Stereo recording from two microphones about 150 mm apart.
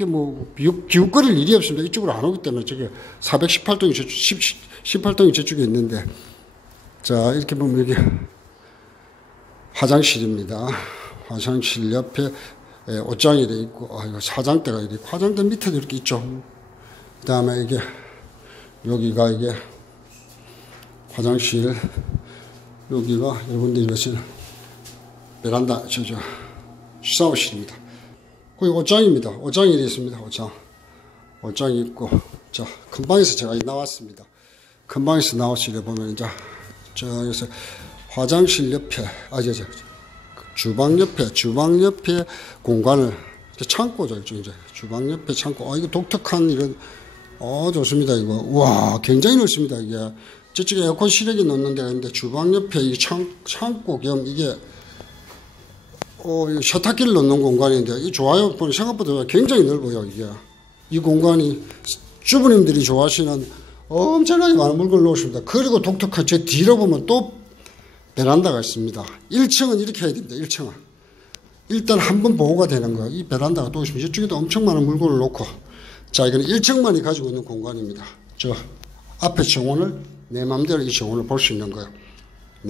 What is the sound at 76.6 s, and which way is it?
A man's voice, 15° left (ahead or behind).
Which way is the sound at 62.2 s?
10° left (ahead or behind).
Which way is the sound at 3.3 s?
Centre (ahead or behind).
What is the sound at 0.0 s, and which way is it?
A man's voice, 10° right (ahead or behind).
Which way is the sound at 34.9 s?
Centre (ahead or behind).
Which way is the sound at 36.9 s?
5° left (ahead or behind).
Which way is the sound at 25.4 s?
5° left (ahead or behind).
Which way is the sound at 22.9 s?
35° left (ahead or behind).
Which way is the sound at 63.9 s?
5° left (ahead or behind).